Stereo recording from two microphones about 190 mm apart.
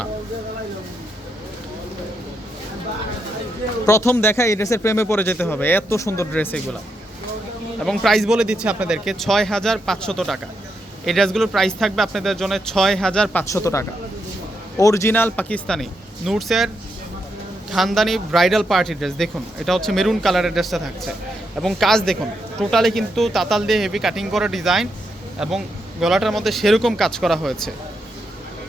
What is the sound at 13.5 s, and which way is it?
Speech, 15° left (ahead or behind).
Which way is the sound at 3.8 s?
15° left (ahead or behind).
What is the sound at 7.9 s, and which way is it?
A man's voice, centre (ahead or behind).